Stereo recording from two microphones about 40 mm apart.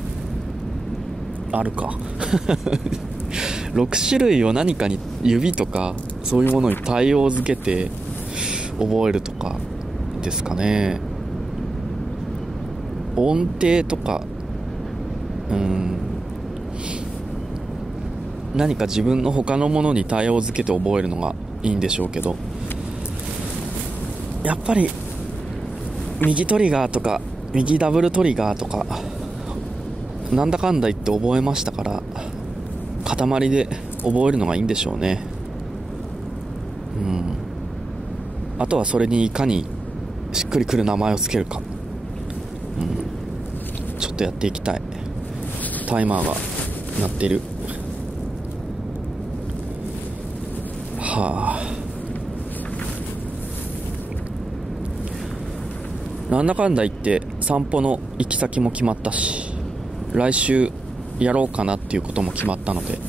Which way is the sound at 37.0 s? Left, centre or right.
Centre.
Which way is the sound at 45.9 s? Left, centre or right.
Right.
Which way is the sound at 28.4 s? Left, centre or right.
Centre.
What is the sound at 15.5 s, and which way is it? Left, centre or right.
Speech, right.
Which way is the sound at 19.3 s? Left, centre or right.
Right.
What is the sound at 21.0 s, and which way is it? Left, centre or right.
Speech, right.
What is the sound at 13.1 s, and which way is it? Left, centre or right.
Speech, right.